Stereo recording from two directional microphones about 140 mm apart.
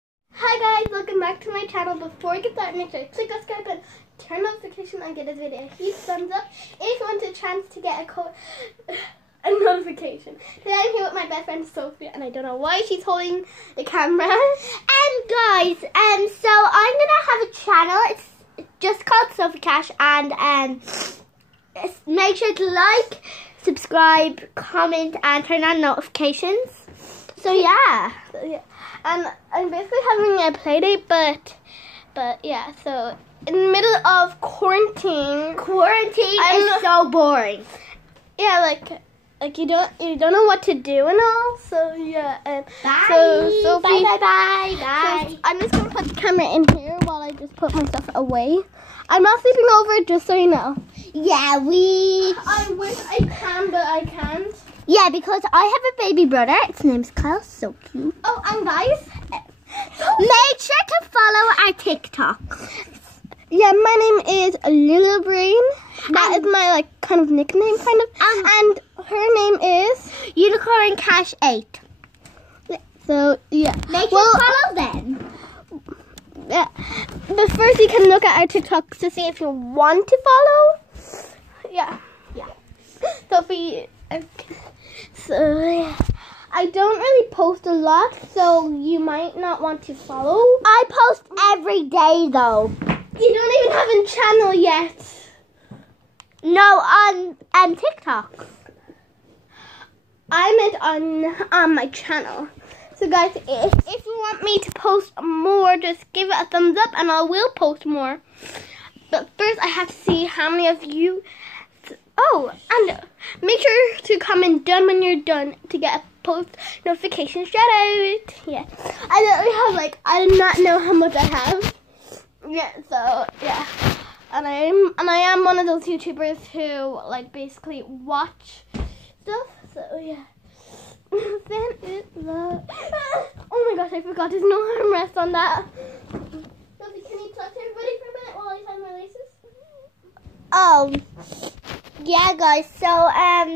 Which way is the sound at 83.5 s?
10° left (ahead or behind).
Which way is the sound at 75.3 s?
30° right (ahead or behind).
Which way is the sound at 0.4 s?
20° right (ahead or behind).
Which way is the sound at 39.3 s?
40° right (ahead or behind).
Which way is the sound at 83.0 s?
10° right (ahead or behind).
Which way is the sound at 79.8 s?
20° right (ahead or behind).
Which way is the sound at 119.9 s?
15° right (ahead or behind).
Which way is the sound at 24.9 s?
5° left (ahead or behind).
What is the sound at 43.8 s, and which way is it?
A woman's voice, 30° right (ahead or behind).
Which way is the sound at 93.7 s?
5° left (ahead or behind).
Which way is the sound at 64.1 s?
25° right (ahead or behind).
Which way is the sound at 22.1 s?
Centre (ahead or behind).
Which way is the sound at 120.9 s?
65° right (ahead or behind).